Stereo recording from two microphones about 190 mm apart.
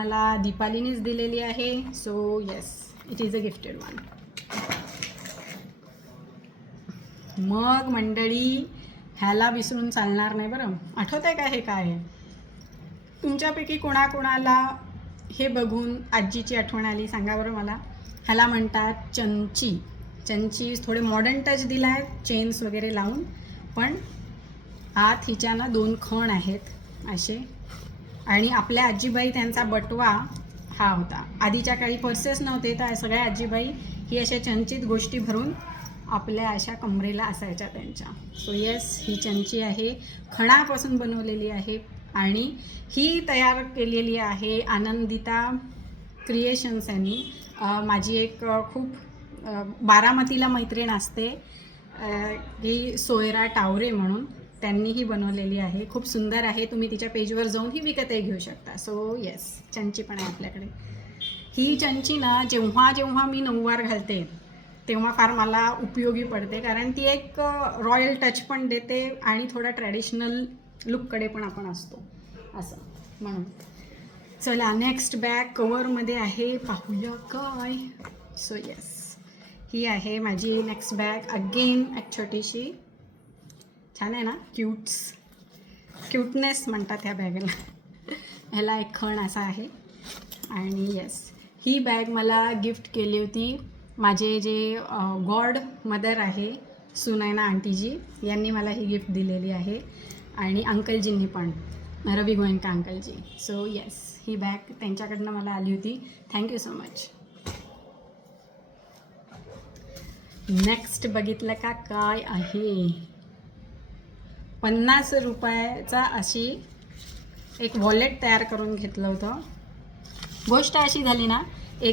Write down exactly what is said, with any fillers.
मला दीपालीनेच दिलेली आहे. So yes, it is a gifted one. मग मंडळी ह्याला विसरून चालणार नाही बरं. आठवत आहे का हे काय आहे? तुमच्यापैकी कोणाकोणाला हे बघून आजीची आठवण आली सांगा बरं मला. ह्याला म्हणतात चंची. चंची थोडे मॉडर्न टच दिला आहे, चेन्स वगैरे लावून, पण आत हिच्यानं दोन खण आहेत असे. आणि आपल्या आजीबाई त्यांचा बटवा हा होता. आधीच्या काळी पर्सेस नव्हते, तर सगळ्या आजीबाई ही अशा चंचीत गोष्टी भरून आपल्या अशा कमरेला असायच्या त्यांच्या. सो येस, ही चंची आहे, खणापासून बनवलेली आहे आणि ही तयार केलेली आहे आनंदिता क्रिएशन्स यांनी. माझी एक खूप बारामतीला मैत्रीण असते, ही सोयरा टावरे म्हणून, त्यांनी ही बनवलेली आहे. खूप सुंदर आहे. तुम्ही तिच्या पेजवर जाऊन ही विकतही घेऊ शकता. सो येस, चंची पण आहे आपल्याकडे. ही चंची ना जेव्हा जेव्हा मी नऊवार घालते तेव्हा फार मला उपयोगी पडते, कारण ती एक रॉयल टच पण देते आणि थोडा ट्रॅडिशनल लुककडे पण आपण असतो असं म्हणून. चला नेक्स्ट बॅग कवरमध्ये आहे, पाहूया काय. सो येस, ही आहे माझी नेक्स्ट बॅग. अगेन एक छोटीशी, छान आहे ना, क्यूट्स क्यूटनेस म्हणतात ह्या बॅगला. ह्याला एक खण असा आहे. आणि येस, ही बॅग मला गिफ्ट केली होती माझे जे गॉड मदर आहे सुनैना आंटीजी, यांनी मला ही गिफ्ट दिलेली आहे. आणि अंकलजींनी पण, रवी गोयंका अंकलजी. सो येस, ही बॅग त्यांच्याकडनं मला आली होती. Thank you so much. नेक्स्ट बघितलं का काय आहे? पन्नास रुपयाचा अशी एक वॉलेट तयार करून घेतलं होतं. गोष्ट अशी झाली ना,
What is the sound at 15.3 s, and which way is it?
A woman's voice, 15° left (ahead or behind).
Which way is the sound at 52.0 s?
15° left (ahead or behind).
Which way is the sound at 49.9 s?
15° left (ahead or behind).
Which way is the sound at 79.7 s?
15° left (ahead or behind).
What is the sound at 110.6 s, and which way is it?
A woman's voice, 15° left (ahead or behind).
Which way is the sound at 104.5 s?
15° left (ahead or behind).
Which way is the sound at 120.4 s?
20° left (ahead or behind).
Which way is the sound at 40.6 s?
15° left (ahead or behind).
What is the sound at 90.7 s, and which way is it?
A woman's voice, 20° left (ahead or behind).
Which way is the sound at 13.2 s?
15° left (ahead or behind).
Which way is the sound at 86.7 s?
15° left (ahead or behind).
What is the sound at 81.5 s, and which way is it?
A woman's voice, 15° left (ahead or behind).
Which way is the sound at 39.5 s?
20° left (ahead or behind).